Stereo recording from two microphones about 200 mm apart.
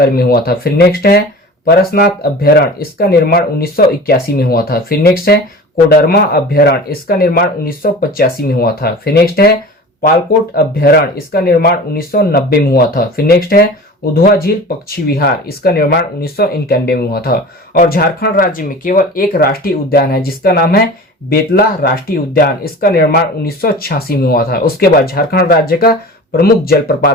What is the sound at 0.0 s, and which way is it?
Speech, 50° left (ahead or behind).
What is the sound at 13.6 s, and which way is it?
Speech, 45° left (ahead or behind).